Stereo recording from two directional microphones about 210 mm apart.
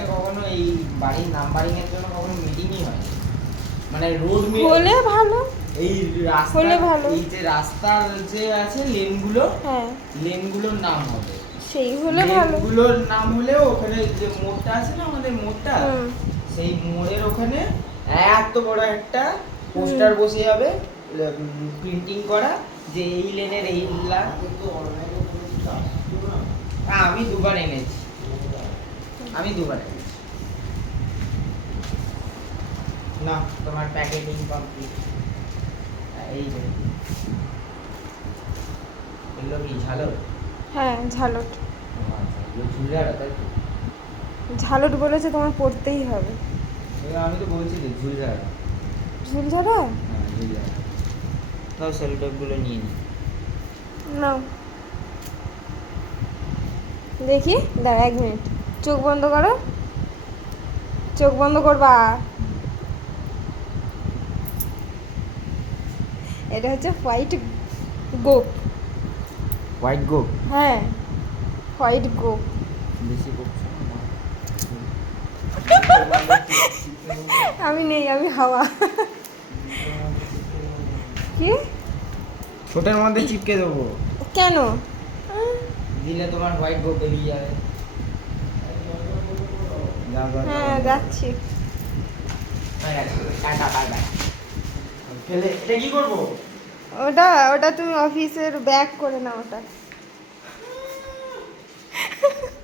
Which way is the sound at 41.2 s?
10° left (ahead or behind).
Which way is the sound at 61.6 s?
20° left (ahead or behind).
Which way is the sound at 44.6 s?
10° left (ahead or behind).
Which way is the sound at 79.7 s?
10° left (ahead or behind).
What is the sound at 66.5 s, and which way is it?
A child's voice, 15° left (ahead or behind).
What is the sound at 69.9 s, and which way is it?
Speech, 15° left (ahead or behind).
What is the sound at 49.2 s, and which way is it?
Speech, 20° left (ahead or behind).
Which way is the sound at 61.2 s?
15° left (ahead or behind).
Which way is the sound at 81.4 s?
15° left (ahead or behind).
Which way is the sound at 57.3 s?
15° left (ahead or behind).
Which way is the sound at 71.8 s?
20° left (ahead or behind).